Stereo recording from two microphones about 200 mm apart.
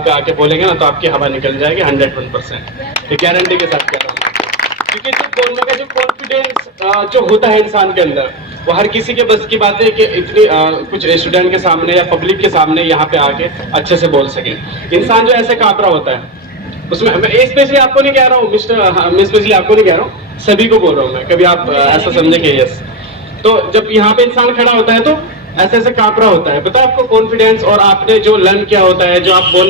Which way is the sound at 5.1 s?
30° right (ahead or behind).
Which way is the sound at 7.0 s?
30° right (ahead or behind).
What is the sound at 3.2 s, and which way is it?
A man's voice, 30° right (ahead or behind).